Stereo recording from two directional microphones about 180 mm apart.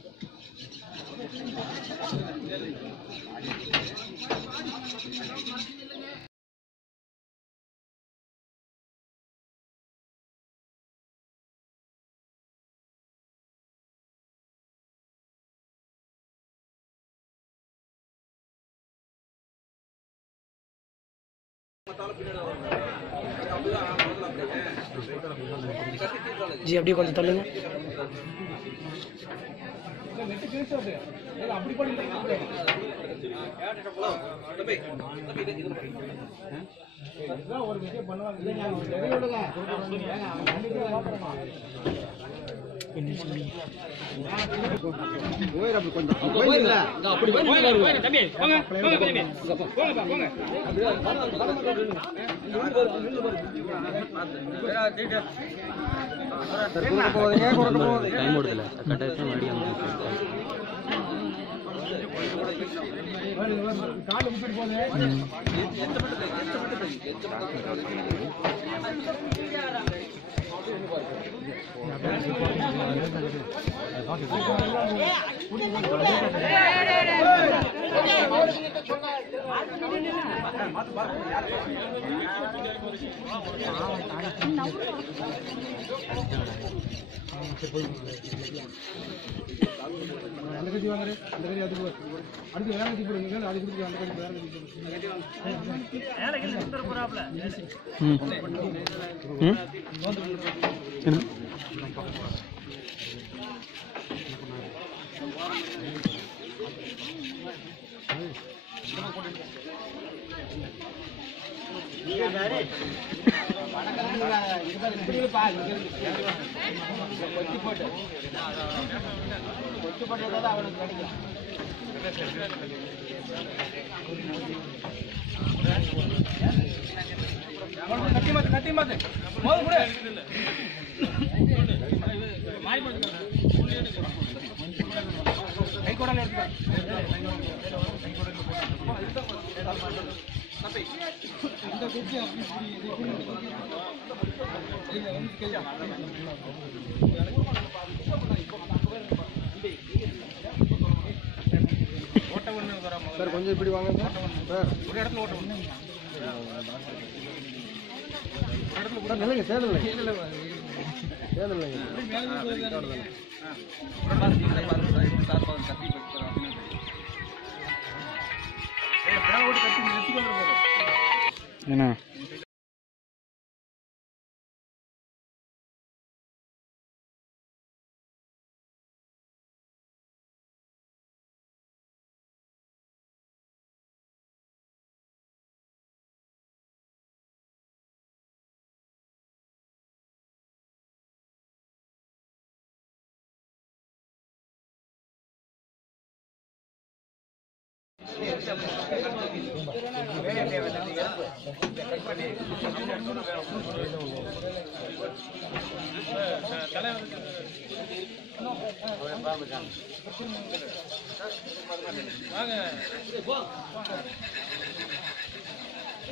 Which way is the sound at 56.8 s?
10° left (ahead or behind).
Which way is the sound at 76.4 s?
5° left (ahead or behind).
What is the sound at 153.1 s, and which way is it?
Speech, 5° right (ahead or behind).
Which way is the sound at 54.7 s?
15° left (ahead or behind).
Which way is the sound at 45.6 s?
20° right (ahead or behind).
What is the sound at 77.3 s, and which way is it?
Speech, 25° left (ahead or behind).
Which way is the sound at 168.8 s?
25° right (ahead or behind).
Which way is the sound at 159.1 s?
10° right (ahead or behind).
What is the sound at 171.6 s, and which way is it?
Speech, 15° right (ahead or behind).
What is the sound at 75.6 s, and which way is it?
Speech, 20° left (ahead or behind).